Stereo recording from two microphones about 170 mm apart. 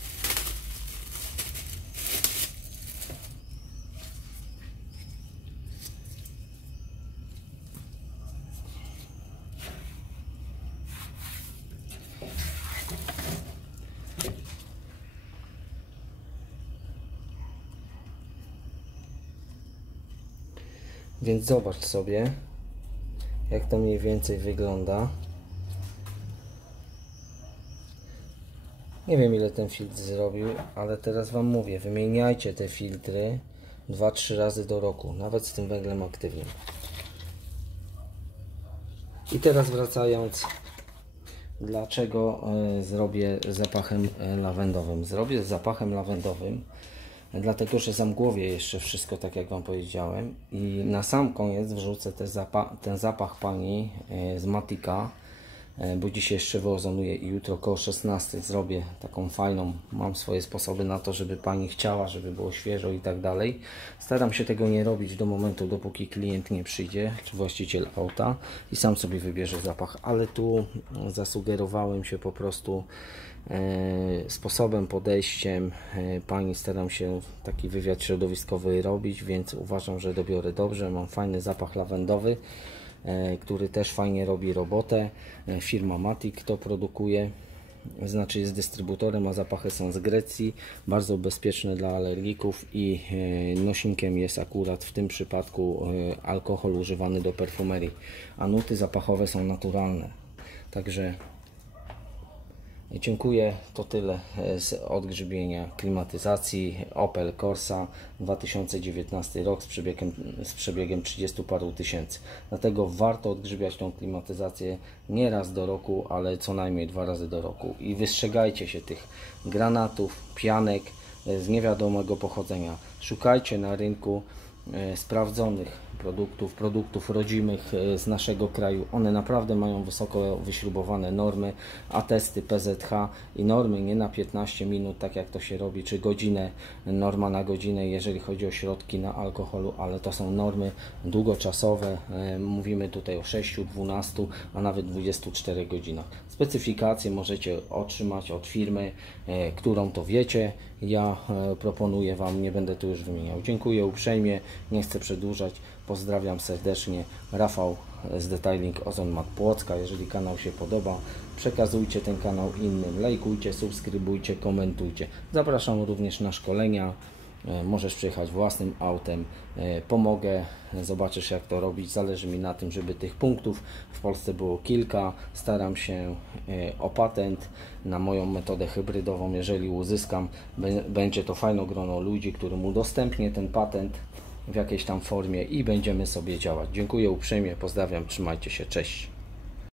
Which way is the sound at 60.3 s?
5° right (ahead or behind).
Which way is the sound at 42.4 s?
30° left (ahead or behind).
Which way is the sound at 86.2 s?
35° right (ahead or behind).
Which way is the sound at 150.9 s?
30° right (ahead or behind).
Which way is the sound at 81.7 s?
35° right (ahead or behind).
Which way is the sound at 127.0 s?
15° right (ahead or behind).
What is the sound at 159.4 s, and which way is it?
Speech, 25° right (ahead or behind).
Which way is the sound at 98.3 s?
80° right.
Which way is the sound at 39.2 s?
30° right (ahead or behind).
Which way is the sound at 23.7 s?
15° right (ahead or behind).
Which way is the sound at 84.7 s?
40° right (ahead or behind).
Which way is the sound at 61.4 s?
10° right (ahead or behind).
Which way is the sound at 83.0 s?
15° right (ahead or behind).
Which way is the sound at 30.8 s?
10° right (ahead or behind).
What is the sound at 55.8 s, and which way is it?
Speech, 20° right (ahead or behind).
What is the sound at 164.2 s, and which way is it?
Speech, 35° right (ahead or behind).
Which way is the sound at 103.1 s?
45° right (ahead or behind).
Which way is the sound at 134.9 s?
15° right (ahead or behind).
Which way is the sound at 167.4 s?
30° right (ahead or behind).